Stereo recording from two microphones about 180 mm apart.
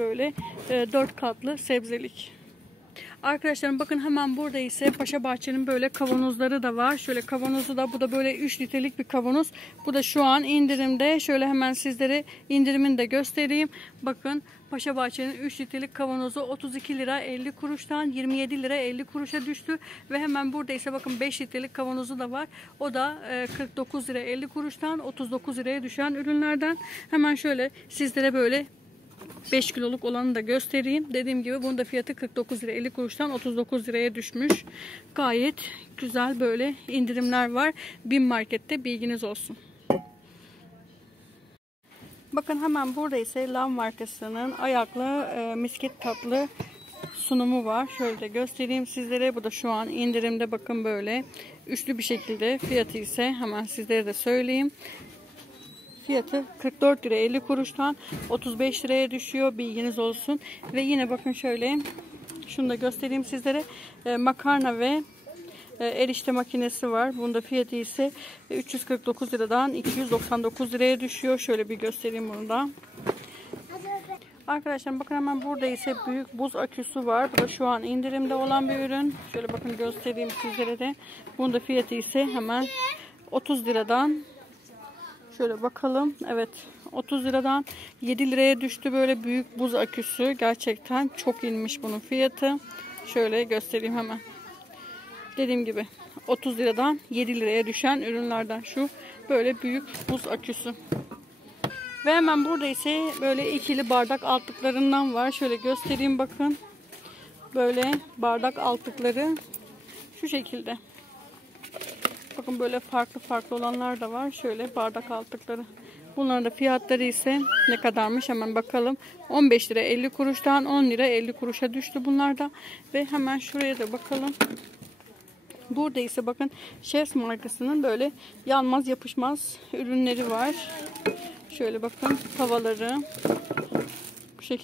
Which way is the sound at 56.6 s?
10° right (ahead or behind).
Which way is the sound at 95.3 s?
5° right (ahead or behind).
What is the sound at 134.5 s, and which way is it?
Speech, centre (ahead or behind).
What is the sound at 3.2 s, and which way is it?
Speech, centre (ahead or behind).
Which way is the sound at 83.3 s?
Centre (ahead or behind).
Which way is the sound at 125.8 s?
Centre (ahead or behind).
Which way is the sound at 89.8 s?
5° right (ahead or behind).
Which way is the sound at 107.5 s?
5° right (ahead or behind).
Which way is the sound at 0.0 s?
10° right (ahead or behind).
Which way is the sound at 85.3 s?
15° right (ahead or behind).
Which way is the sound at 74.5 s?
Centre (ahead or behind).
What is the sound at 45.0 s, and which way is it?
A woman's voice, centre (ahead or behind).